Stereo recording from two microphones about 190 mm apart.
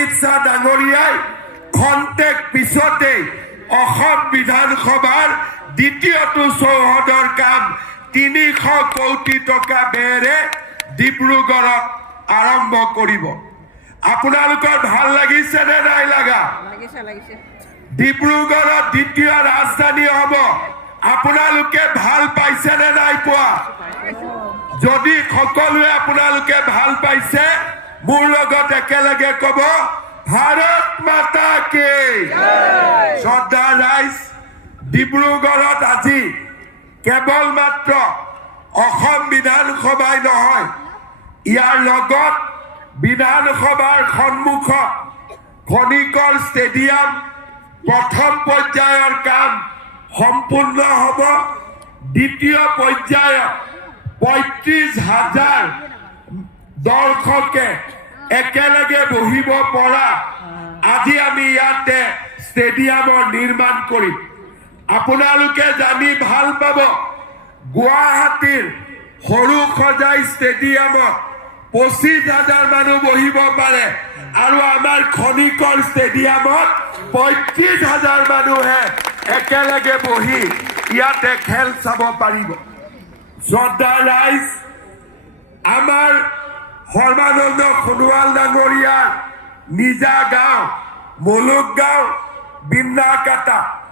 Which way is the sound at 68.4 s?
55° left (ahead or behind).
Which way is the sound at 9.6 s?
90° left.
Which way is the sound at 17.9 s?
90° left.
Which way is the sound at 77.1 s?
25° left (ahead or behind).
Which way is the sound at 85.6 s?
65° left (ahead or behind).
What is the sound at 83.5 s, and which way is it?
Music, 35° left (ahead or behind).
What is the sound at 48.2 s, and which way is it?
Music, 80° left.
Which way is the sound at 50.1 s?
45° left (ahead or behind).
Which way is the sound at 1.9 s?
90° left.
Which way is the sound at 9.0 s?
85° left.